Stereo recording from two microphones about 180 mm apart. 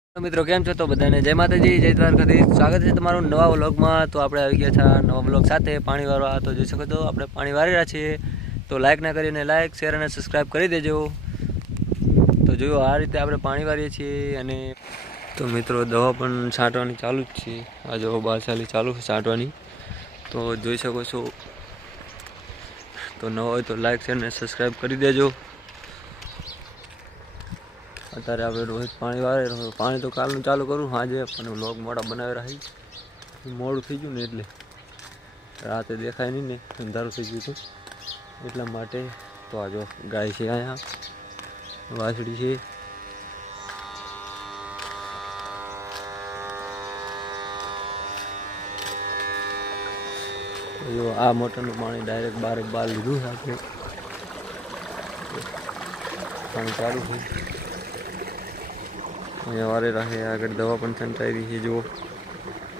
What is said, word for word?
મિત્રો કેમ છો? તો બધાને જય માતાજી, જય દ્વારકાધીશ। સ્વાગત છે તમારું નવા વ્લોગમાં। તો આપણે આવી ગયા હતા નવા વ્લોગ સાથે પાણી વાળવા। તો જોઈ શકો તો આપણે પાણી વાળી રહ્યા છીએ। તો લાઇક ના કરીને લાઇક શેર અને સબસ્ક્રાઈબ કરી દેજો। તો જોયો આ રીતે આપણે પાણી વાળીએ છીએ। અને તો મિત્રો દવા પણ છાંટવાની ચાલુ જ છે। આ જો બારસાલી ચાલુ છે છાંટવાની। તો જોઈ શકો છો। તો ન હોય તો લાઇક શેર અને સબસ્ક્રાઈબ કરી દેજો। અત્યારે આપણે રોજ પાણી વાળે પાણી તો કાલનું ચાલુ કરું આજે, પણ વ્લોગ મોડા બનાવી રહી મોડું થઈ ગયું ને એટલે રાતે દેખાય નહીં ને અંધારું થઈ ગયું હતું એટલા માટે। તો આ જો ગાય છે, અહીંયા વાછડી છે। જો આ મોટરનું પાણી ડાયરેક્ટ બહાર બહાર લીધું છે આપણે, પાણી ચાલુ છે। અહીંયા વારે રાખે આગળ દવા પણ છંટાઈ રહી છે। જુઓ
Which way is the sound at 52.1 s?
20° left (ahead or behind).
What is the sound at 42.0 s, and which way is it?
Speech, 15° left (ahead or behind).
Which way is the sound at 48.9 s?
50° right (ahead or behind).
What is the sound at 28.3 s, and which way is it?
Speech, 15° left (ahead or behind).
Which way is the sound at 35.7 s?
15° left (ahead or behind).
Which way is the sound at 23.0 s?
Centre (ahead or behind).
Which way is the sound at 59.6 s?
5° left (ahead or behind).